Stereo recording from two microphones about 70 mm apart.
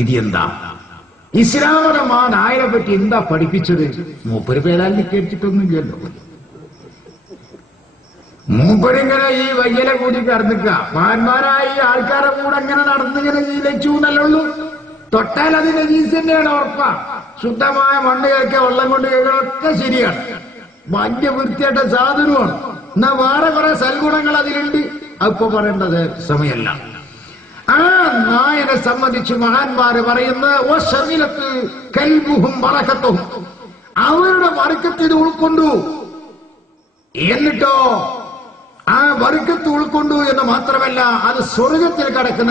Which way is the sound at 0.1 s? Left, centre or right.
Left.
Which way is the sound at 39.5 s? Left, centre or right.
Left.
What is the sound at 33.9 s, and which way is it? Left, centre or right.
Speech, left.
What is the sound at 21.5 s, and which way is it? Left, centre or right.
A man's voice, left.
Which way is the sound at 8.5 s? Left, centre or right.
Left.